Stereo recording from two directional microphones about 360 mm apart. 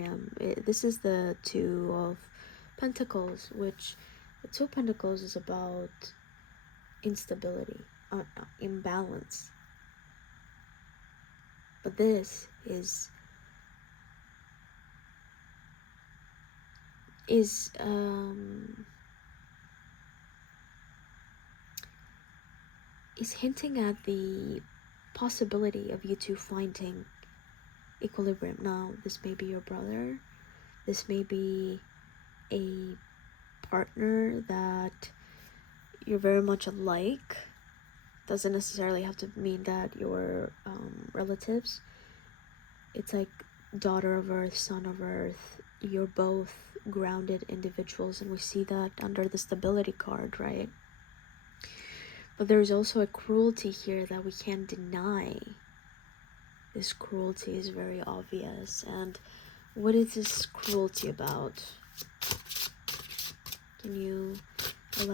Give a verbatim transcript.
Um, it, this is the Two of Pentacles, which the Two of Pentacles is about instability, uh, imbalance. But this is is um is hinting at the possibility of you two finding equilibrium. Now, this may be your brother, this may be a partner that you're very much alike. Doesn't necessarily have to mean that you're um, relatives. It's like daughter of earth, son of earth. You're both grounded individuals, and we see that under the stability card, right? But there's also a cruelty here that we can't deny. This cruelty is very obvious. And what is this cruelty about? Can you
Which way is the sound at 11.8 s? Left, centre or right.
Left.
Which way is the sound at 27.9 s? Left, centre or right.
Left.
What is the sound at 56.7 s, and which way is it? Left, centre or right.
Speech, left.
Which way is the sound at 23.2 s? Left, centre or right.
Left.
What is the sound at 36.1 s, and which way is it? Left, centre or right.
Speech, left.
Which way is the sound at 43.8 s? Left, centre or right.
Left.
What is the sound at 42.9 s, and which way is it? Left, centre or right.
Speech, left.